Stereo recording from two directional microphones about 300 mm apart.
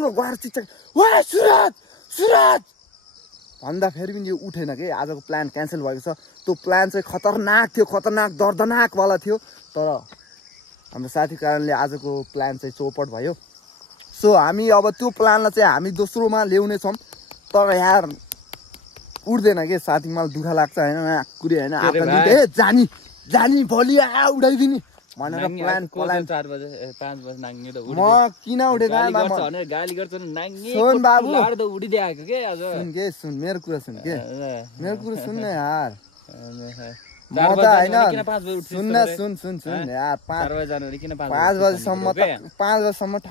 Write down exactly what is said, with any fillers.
गएर चिच्चा वा सुरज सुरज भन्दाखेरि पनि यो उठेन के आजको प्लान क्यान्सल भएको छ त्यो प्लान चाहिँ खतरनाक थियो खतरनाक दर्दनाक वाला थियो तर हाम्रो साथी कारणले आजको प्लान चाहिँ चौपट भयो सो हामी अब त्यो प्लानलाई चाहिँ हामी दोस्रोमा ल्याउने छौं तर यार उड्दैन के साथी मलाई दुःख लाग्छ हैन कुरी हैन आफ्नो ए जानी जानी भोलि आ उडाइदिनी भनेर प्लान प्लान चार बजे पाँच बजे नाङ्गे त उड्छ म किन उडेन गर्छ भने गाली गर्छ नाङ्गे सुन बाबु लाड त उडिदिएको के आज सुन के सुन मेरो कुरा सुन के मेरो कुरा सुन न यार म त हैन किन पाँच बजे उठ्छु सुन न सुन सुन सुन यार पाँच बजे जानु किन पाँच बजे सम्म त पाँच बजे सम्म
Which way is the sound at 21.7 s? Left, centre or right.
Centre.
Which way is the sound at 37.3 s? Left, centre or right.
Centre.